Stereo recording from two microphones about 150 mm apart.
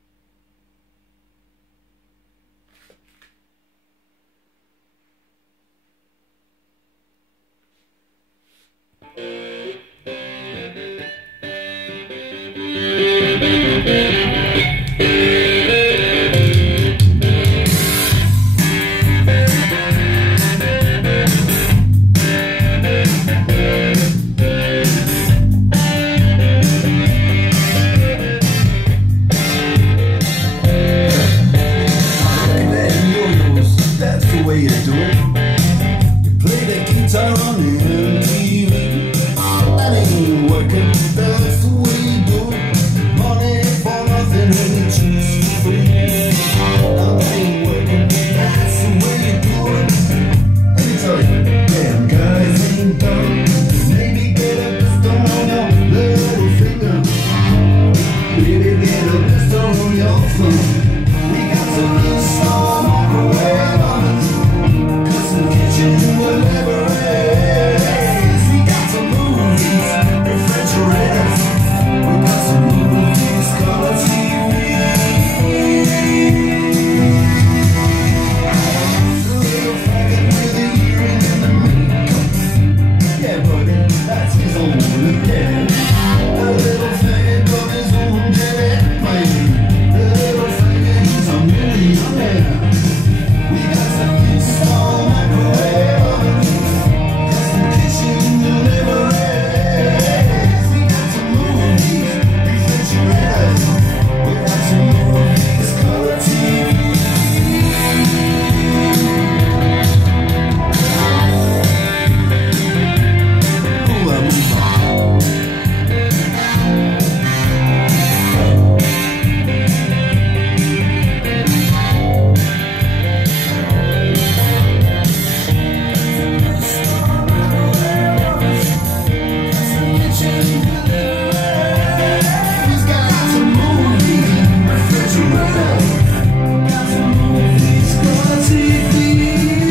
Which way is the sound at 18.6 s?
40° right (ahead or behind).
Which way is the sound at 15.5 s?
45° right (ahead or behind).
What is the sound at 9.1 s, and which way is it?
Music, 55° right (ahead or behind).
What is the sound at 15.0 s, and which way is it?
Music, 70° right (ahead or behind).